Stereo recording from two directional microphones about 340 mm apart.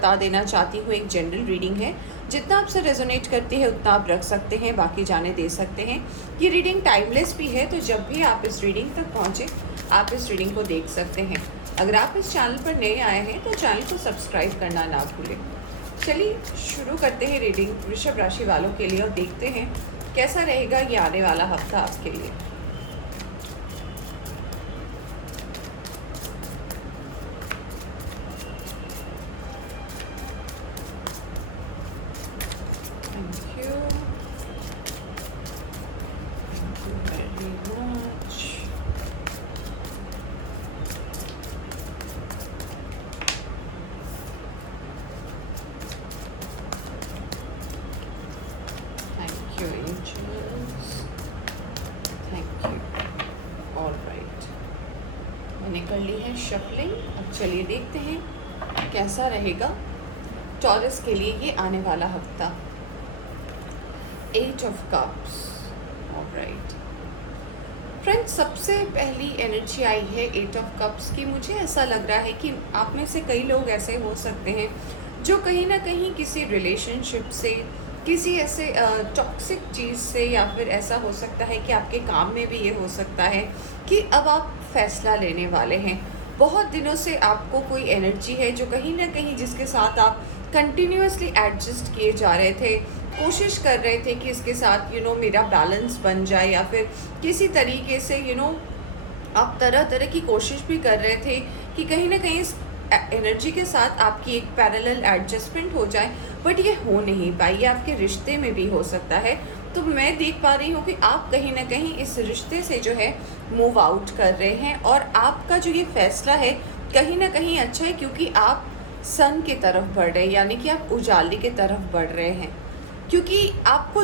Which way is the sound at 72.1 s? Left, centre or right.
Right.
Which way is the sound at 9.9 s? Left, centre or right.
Right.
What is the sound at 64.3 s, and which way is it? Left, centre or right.
A woman's voice, right.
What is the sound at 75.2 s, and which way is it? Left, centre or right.
A woman's voice, right.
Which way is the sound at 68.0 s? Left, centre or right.
Right.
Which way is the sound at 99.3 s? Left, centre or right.
Right.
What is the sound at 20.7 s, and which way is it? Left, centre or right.
Speech, right.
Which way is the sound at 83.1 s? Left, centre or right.
Right.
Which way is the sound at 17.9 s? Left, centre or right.
Right.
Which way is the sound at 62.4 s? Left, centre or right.
Centre.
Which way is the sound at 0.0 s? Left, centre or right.
Centre.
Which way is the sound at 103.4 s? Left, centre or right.
Right.